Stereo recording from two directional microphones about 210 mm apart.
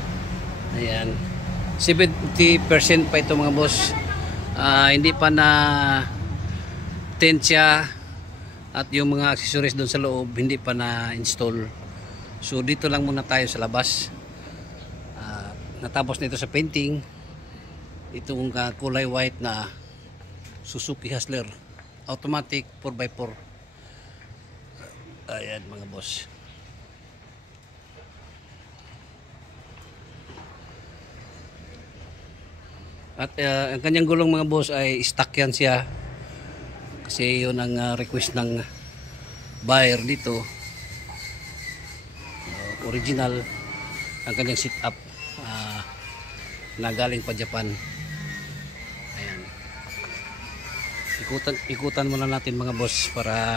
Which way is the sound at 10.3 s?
5° right (ahead or behind).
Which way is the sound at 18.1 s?
15° right (ahead or behind).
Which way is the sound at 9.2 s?
50° left (ahead or behind).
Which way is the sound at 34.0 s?
30° left (ahead or behind).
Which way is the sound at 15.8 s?
5° right (ahead or behind).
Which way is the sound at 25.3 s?
5° right (ahead or behind).